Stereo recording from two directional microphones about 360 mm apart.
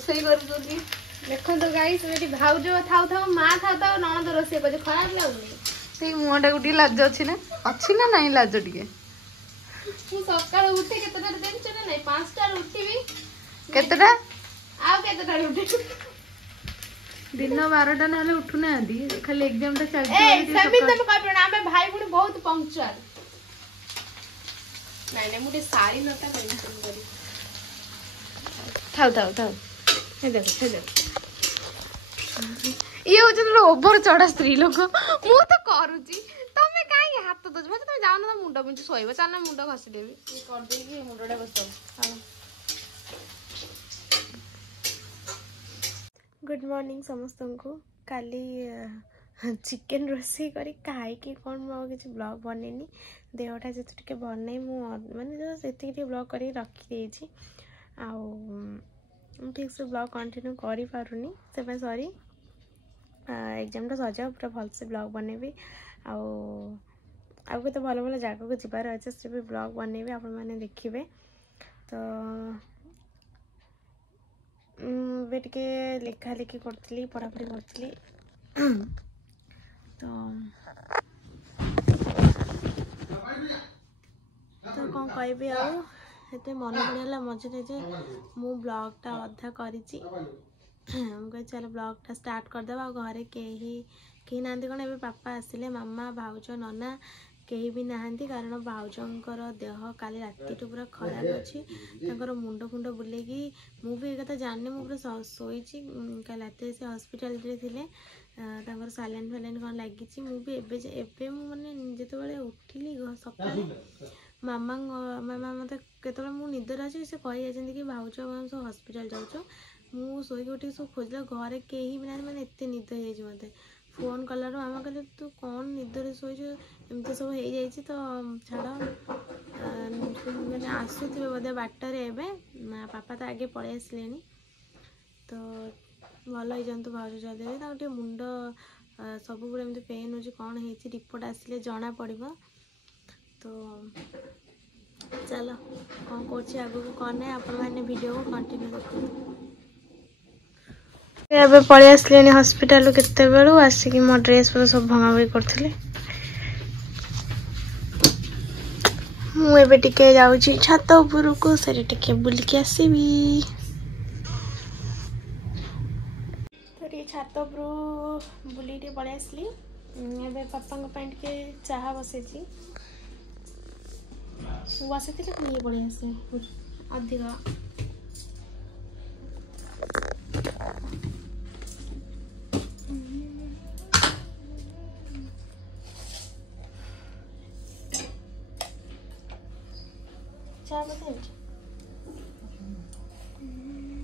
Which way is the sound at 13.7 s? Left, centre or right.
Centre.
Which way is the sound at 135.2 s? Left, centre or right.
Centre.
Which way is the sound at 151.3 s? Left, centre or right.
Centre.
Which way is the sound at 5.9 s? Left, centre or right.
Centre.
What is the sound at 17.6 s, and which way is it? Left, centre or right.
Speech, centre.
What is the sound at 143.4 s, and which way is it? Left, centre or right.
Speech, centre.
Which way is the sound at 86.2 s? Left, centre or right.
Centre.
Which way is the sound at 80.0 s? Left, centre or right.
Left.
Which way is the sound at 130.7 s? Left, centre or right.
Centre.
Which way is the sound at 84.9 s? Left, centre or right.
Centre.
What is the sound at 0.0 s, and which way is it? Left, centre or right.
Speech, centre.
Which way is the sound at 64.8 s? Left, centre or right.
Centre.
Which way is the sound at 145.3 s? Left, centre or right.
Centre.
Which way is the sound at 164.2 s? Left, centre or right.
Centre.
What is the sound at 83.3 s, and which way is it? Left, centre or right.
A man's voice, left.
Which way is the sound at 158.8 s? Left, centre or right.
Centre.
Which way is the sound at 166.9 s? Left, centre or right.
Centre.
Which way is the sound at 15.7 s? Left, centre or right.
Centre.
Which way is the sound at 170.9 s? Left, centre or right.
Centre.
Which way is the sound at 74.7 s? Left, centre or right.
Centre.